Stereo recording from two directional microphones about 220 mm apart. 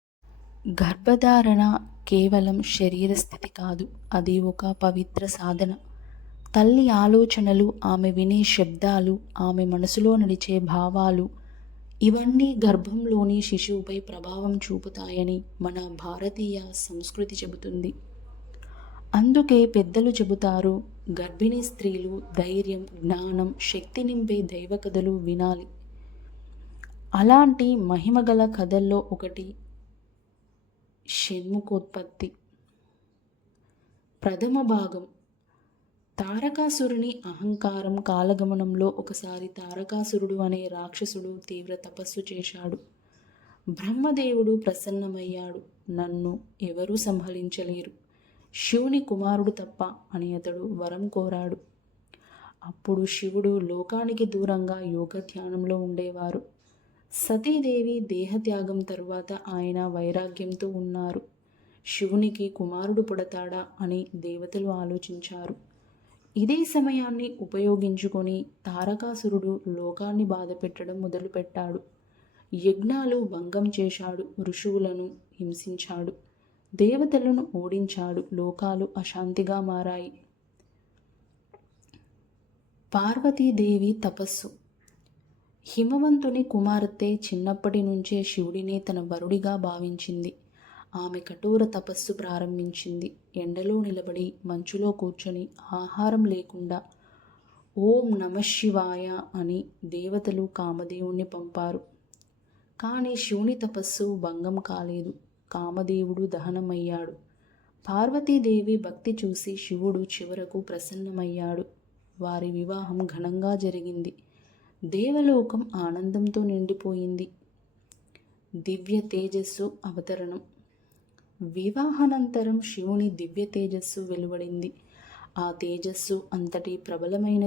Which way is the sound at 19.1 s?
40° left (ahead or behind).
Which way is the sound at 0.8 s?
50° left (ahead or behind).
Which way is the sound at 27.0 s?
50° left (ahead or behind).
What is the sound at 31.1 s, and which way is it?
Speech, 40° left (ahead or behind).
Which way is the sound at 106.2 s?
40° left (ahead or behind).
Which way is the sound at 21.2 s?
45° left (ahead or behind).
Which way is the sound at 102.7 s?
40° left (ahead or behind).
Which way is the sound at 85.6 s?
40° left (ahead or behind).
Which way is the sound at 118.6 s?
40° left (ahead or behind).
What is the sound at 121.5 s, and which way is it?
Speech, 40° left (ahead or behind).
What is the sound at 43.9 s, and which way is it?
A woman's voice, 40° left (ahead or behind).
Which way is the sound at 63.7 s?
40° left (ahead or behind).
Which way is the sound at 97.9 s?
40° left (ahead or behind).